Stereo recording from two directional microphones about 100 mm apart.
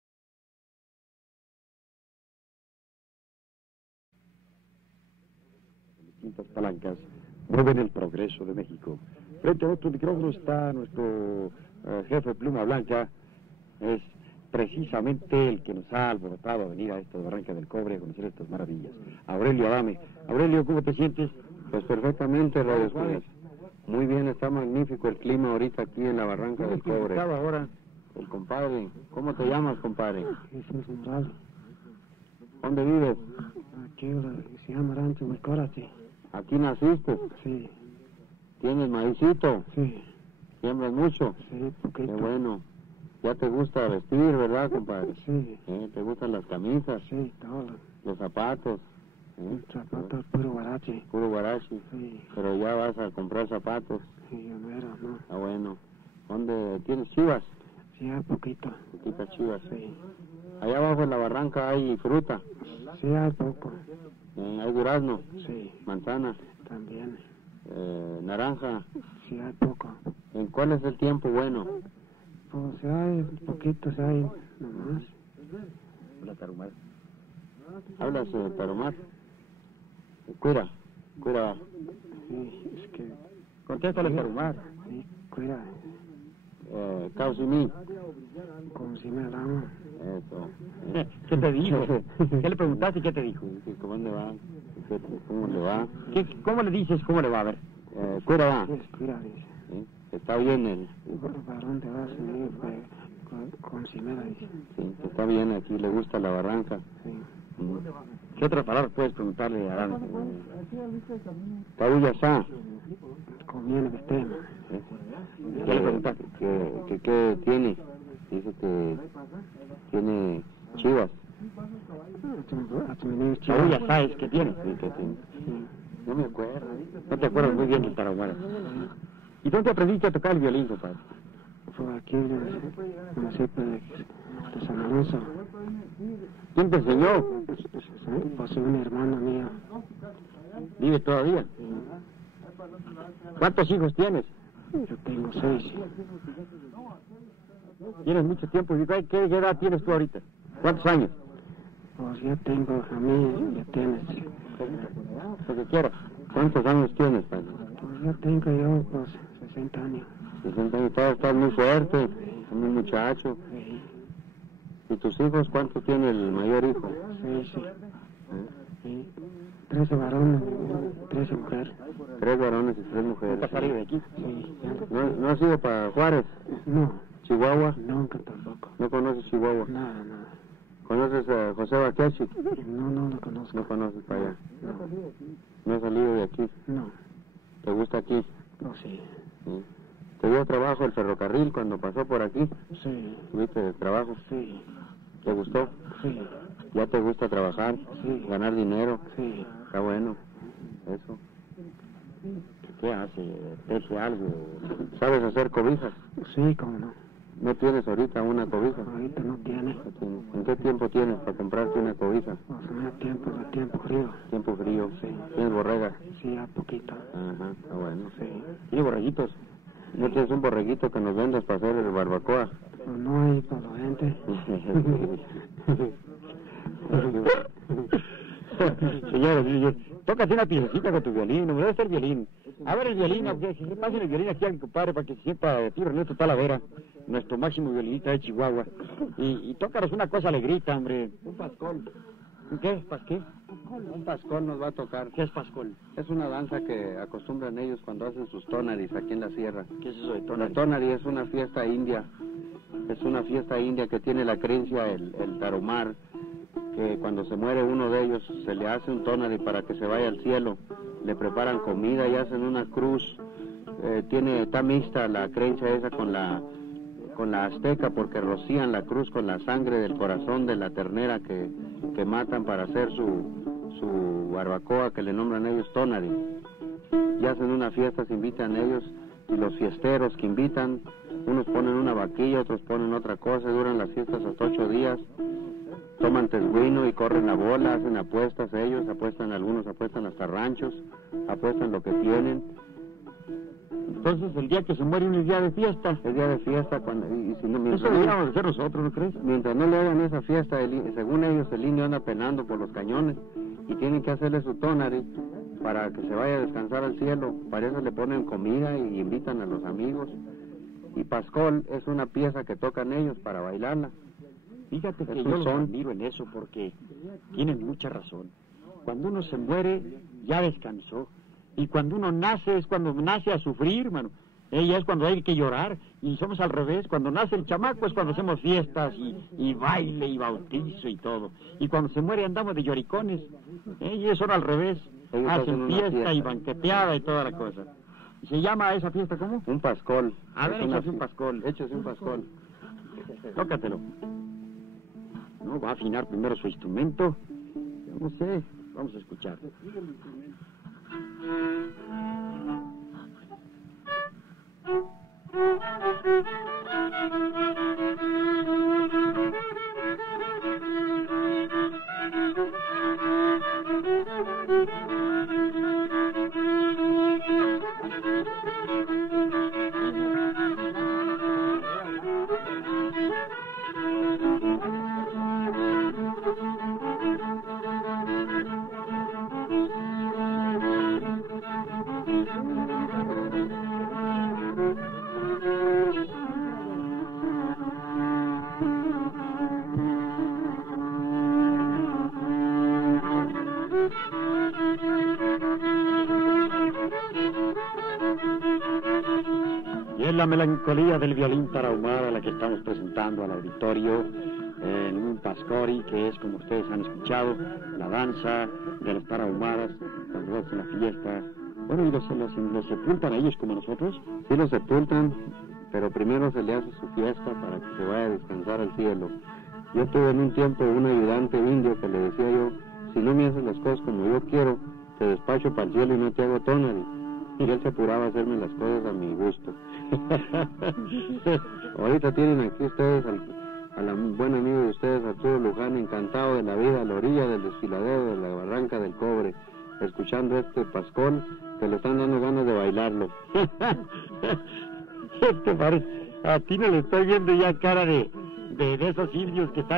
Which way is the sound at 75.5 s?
25° left (ahead or behind).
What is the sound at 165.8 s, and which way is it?
A man's voice, 25° left (ahead or behind).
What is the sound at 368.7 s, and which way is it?
Music, 35° left (ahead or behind).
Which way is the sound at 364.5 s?
35° left (ahead or behind).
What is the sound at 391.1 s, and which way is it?
Music, 35° left (ahead or behind).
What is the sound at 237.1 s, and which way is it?
A man's voice, 30° left (ahead or behind).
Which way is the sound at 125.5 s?
30° left (ahead or behind).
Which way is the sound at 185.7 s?
40° left (ahead or behind).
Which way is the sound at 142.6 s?
25° left (ahead or behind).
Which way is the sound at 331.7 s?
35° left (ahead or behind).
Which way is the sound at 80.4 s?
30° left (ahead or behind).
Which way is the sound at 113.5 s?
30° left (ahead or behind).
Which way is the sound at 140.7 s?
25° left (ahead or behind).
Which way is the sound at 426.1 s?
35° left (ahead or behind).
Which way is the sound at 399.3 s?
40° left (ahead or behind).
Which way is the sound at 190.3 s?
30° left (ahead or behind).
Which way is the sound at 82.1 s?
30° left (ahead or behind).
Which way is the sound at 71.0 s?
25° left (ahead or behind).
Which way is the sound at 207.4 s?
35° left (ahead or behind).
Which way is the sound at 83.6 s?
30° left (ahead or behind).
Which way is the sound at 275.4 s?
40° left (ahead or behind).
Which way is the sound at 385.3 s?
35° left (ahead or behind).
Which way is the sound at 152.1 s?
30° left (ahead or behind).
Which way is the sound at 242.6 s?
30° left (ahead or behind).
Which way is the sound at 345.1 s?
25° left (ahead or behind).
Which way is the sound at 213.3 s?
30° left (ahead or behind).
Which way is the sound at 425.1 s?
30° left (ahead or behind).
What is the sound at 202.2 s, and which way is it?
A man's voice, 30° left (ahead or behind).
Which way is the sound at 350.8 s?
35° left (ahead or behind).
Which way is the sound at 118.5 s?
35° left (ahead or behind).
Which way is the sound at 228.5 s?
35° left (ahead or behind).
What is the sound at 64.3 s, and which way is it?
A man's voice, 30° left (ahead or behind).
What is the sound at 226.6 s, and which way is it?
Beatboxing, 35° left (ahead or behind).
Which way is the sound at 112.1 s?
25° left (ahead or behind).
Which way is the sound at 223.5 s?
30° left (ahead or behind).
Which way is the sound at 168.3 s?
30° left (ahead or behind).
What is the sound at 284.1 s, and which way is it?
Music, 30° left (ahead or behind).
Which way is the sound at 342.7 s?
30° left (ahead or behind).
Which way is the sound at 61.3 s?
30° left (ahead or behind).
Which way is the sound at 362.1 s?
30° left (ahead or behind).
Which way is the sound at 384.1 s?
25° left (ahead or behind).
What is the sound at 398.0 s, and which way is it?
Violin, 30° left (ahead or behind).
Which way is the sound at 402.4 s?
35° left (ahead or behind).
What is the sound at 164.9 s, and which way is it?
Speech, 35° left (ahead or behind).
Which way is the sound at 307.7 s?
30° left (ahead or behind).